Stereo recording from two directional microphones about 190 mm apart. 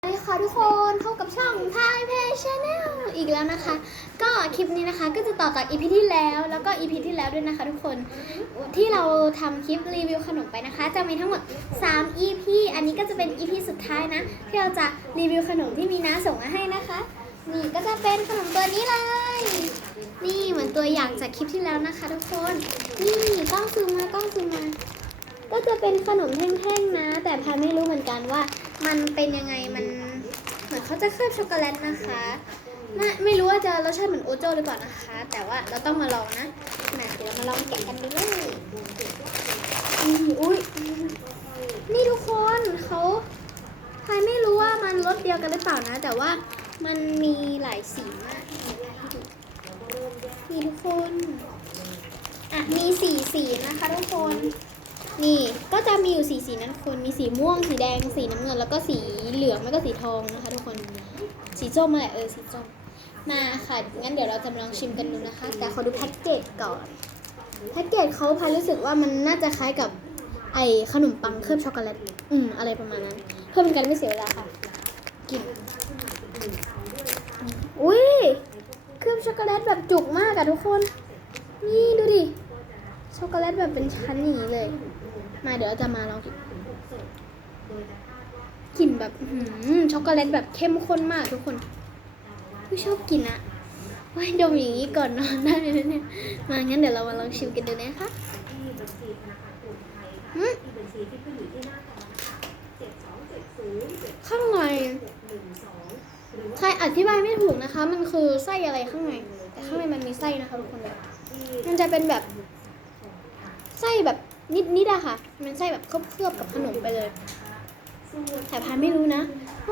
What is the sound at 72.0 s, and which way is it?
A woman's voice, 25° left (ahead or behind).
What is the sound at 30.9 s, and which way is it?
A child's voice, 15° left (ahead or behind).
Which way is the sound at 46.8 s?
35° left (ahead or behind).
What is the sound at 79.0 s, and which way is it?
A child's voice, 15° left (ahead or behind).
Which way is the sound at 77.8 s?
10° left (ahead or behind).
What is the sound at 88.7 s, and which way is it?
A child's voice, 5° left (ahead or behind).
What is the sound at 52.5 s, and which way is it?
A child's voice, 35° left (ahead or behind).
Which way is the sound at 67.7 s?
15° left (ahead or behind).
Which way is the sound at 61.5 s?
30° left (ahead or behind).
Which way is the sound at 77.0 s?
Centre (ahead or behind).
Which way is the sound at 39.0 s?
5° left (ahead or behind).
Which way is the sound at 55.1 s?
40° left (ahead or behind).